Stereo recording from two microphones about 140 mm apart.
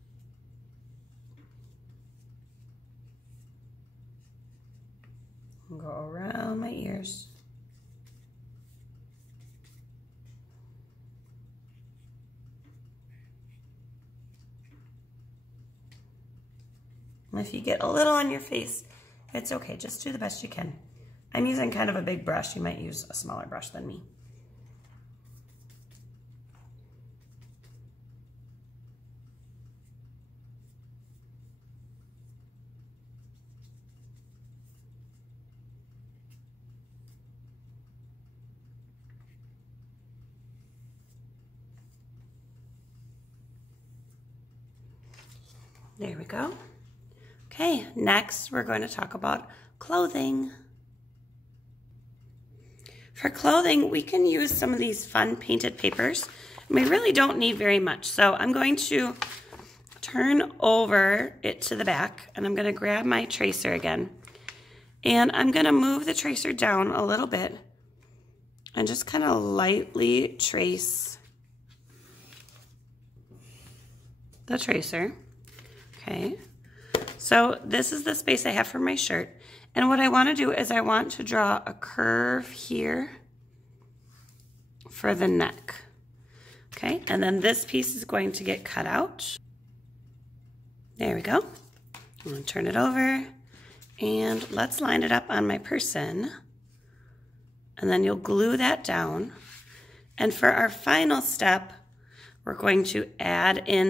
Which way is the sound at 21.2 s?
20° left (ahead or behind).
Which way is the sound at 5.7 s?
25° left (ahead or behind).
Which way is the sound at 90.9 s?
Centre (ahead or behind).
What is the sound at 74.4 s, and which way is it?
Speech, 5° right (ahead or behind).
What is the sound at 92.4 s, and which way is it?
Speech, centre (ahead or behind).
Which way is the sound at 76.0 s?
Centre (ahead or behind).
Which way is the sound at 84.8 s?
5° left (ahead or behind).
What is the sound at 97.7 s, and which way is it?
Speech, 5° left (ahead or behind).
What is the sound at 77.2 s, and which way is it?
Speech, 5° left (ahead or behind).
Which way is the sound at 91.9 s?
20° left (ahead or behind).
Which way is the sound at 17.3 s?
25° left (ahead or behind).